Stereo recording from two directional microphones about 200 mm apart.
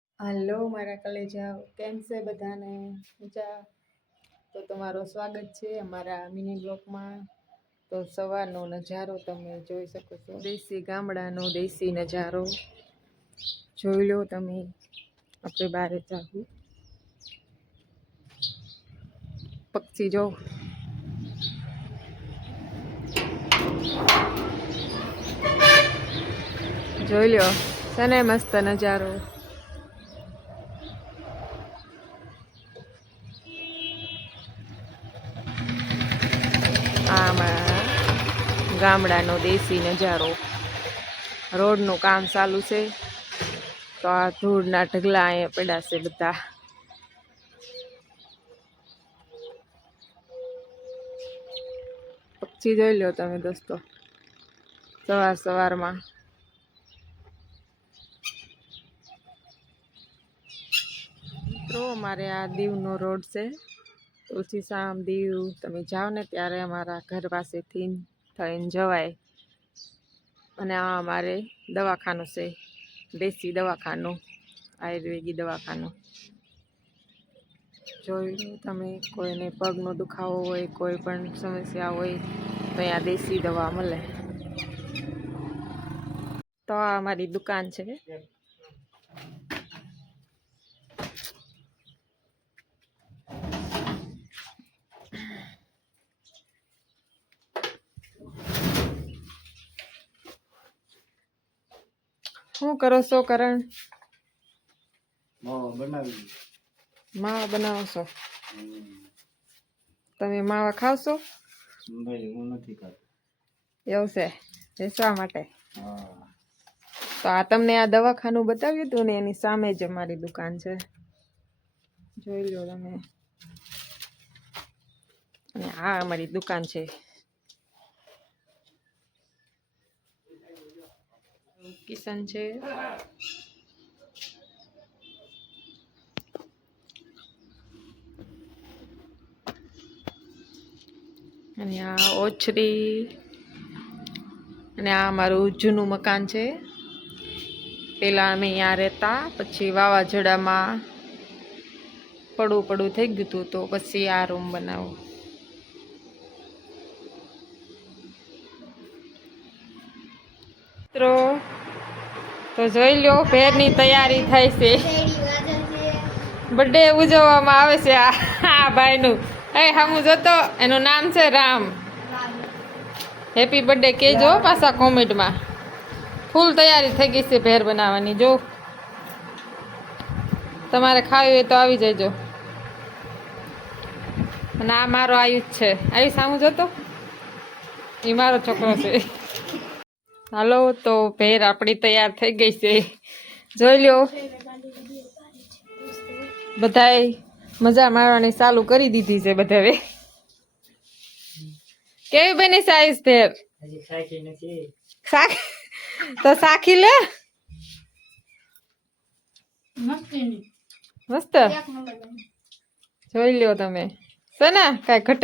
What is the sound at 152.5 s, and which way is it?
A woman's voice, centre (ahead or behind).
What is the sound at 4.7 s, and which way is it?
Speech, centre (ahead or behind).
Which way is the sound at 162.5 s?
Centre (ahead or behind).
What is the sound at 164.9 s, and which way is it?
Child singing, 60° left (ahead or behind).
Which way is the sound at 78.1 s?
Centre (ahead or behind).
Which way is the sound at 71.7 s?
Centre (ahead or behind).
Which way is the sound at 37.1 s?
10° right (ahead or behind).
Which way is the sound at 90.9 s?
Centre (ahead or behind).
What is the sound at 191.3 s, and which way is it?
A woman's voice, 5° left (ahead or behind).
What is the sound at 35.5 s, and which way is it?
Vehicle, 65° right (ahead or behind).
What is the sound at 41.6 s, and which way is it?
Speech, centre (ahead or behind).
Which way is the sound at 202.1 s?
Centre (ahead or behind).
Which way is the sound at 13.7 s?
Centre (ahead or behind).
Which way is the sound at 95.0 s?
Centre (ahead or behind).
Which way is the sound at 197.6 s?
20° right (ahead or behind).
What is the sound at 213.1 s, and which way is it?
A woman's voice, 5° right (ahead or behind).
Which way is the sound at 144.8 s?
5° right (ahead or behind).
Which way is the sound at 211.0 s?
5° right (ahead or behind).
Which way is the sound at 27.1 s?
Centre (ahead or behind).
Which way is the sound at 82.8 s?
Centre (ahead or behind).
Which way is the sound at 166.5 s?
Centre (ahead or behind).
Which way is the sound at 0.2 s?
5° left (ahead or behind).